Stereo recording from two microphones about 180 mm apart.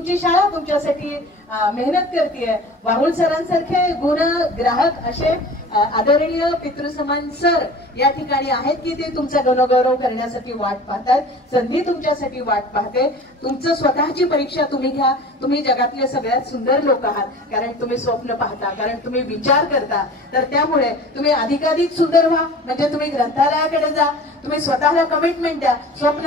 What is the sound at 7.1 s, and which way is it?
A woman's voice, 65° left (ahead or behind).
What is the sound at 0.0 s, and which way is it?
A woman's voice, 45° left (ahead or behind).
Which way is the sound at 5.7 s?
25° left (ahead or behind).